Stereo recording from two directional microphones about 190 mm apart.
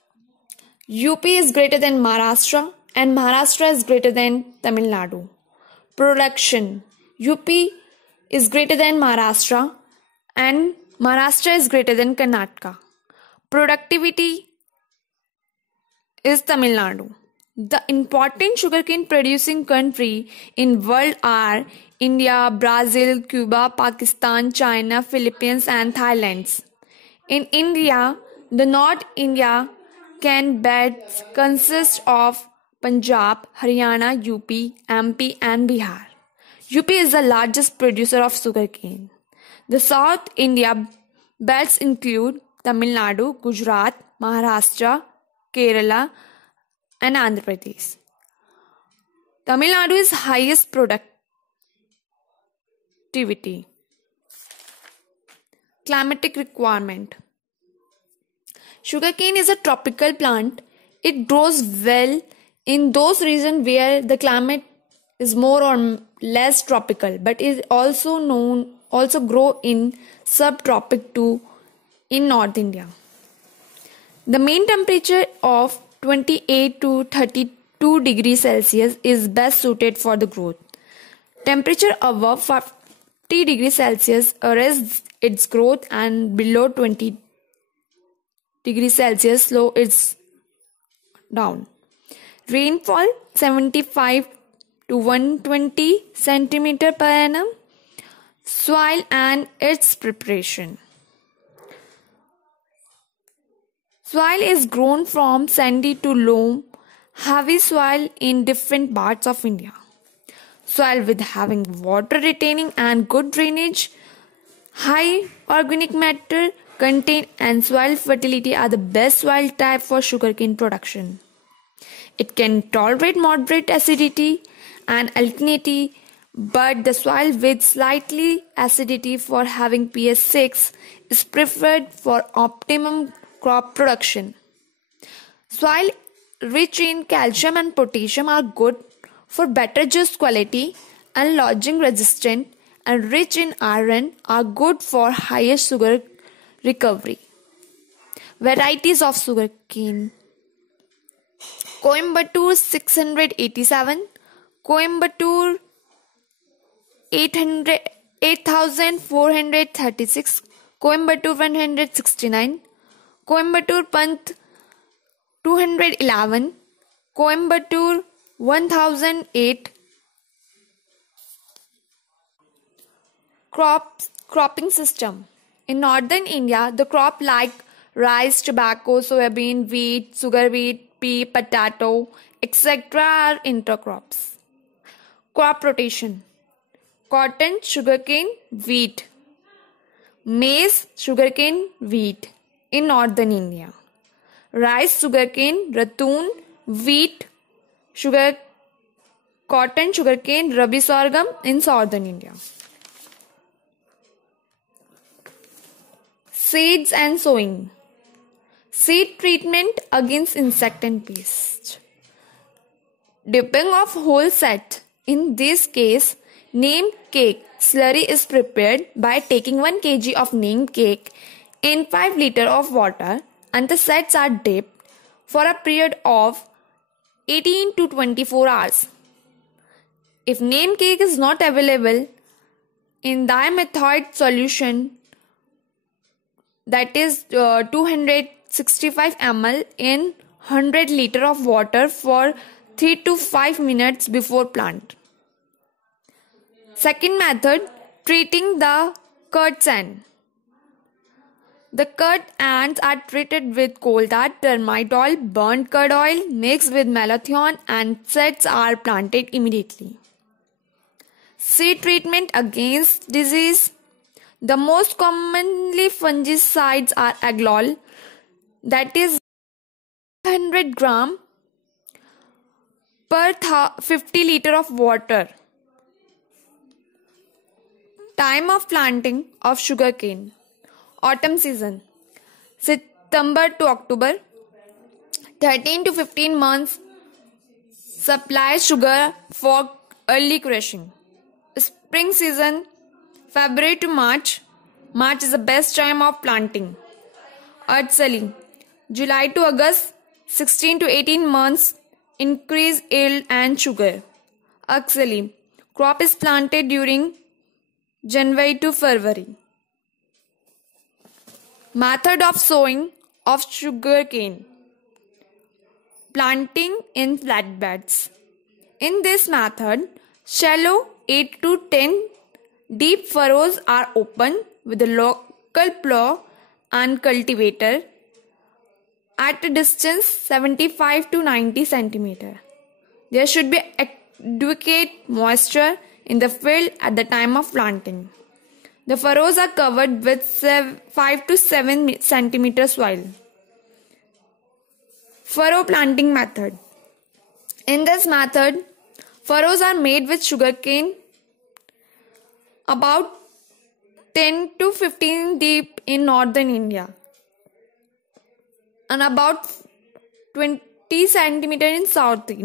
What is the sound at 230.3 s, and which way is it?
A woman's voice, 50° left (ahead or behind).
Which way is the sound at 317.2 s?
60° left (ahead or behind).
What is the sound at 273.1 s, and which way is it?
A woman's voice, 55° left (ahead or behind).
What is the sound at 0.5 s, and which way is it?
A woman's voice, 35° left (ahead or behind).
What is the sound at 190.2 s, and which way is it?
A woman's voice, 50° left (ahead or behind).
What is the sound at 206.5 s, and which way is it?
Speech, 50° left (ahead or behind).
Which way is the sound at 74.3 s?
50° left (ahead or behind).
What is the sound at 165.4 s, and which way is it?
A woman's voice, 55° left (ahead or behind).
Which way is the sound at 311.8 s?
55° left (ahead or behind).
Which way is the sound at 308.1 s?
60° left (ahead or behind).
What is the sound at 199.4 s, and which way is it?
A woman's voice, 50° left (ahead or behind).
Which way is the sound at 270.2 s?
50° left (ahead or behind).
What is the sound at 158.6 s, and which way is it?
A woman's voice, 50° left (ahead or behind).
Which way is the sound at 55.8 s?
60° left (ahead or behind).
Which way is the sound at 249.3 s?
55° left (ahead or behind).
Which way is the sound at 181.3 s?
55° left (ahead or behind).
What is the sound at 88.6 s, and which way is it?
A woman's voice, 55° left (ahead or behind).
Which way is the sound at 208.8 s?
45° left (ahead or behind).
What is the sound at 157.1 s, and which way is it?
A woman's voice, 55° left (ahead or behind).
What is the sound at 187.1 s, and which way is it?
A woman's voice, 50° left (ahead or behind).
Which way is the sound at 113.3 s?
55° left (ahead or behind).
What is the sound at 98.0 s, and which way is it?
Whispering, 55° left (ahead or behind).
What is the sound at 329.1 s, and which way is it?
A woman's voice, 60° left (ahead or behind).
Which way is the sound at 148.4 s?
55° left (ahead or behind).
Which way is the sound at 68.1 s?
35° left (ahead or behind).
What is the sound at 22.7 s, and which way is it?
A woman's voice, 55° left (ahead or behind).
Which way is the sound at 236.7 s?
50° left (ahead or behind).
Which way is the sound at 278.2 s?
50° left (ahead or behind).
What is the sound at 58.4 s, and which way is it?
A woman's voice, 45° left (ahead or behind).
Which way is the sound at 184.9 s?
50° left (ahead or behind).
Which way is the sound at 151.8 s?
50° left (ahead or behind).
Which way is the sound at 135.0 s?
50° left (ahead or behind).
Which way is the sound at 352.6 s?
55° left (ahead or behind).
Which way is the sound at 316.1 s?
55° left (ahead or behind).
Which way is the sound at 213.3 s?
50° left (ahead or behind).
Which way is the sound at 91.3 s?
55° left (ahead or behind).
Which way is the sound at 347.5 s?
55° left (ahead or behind).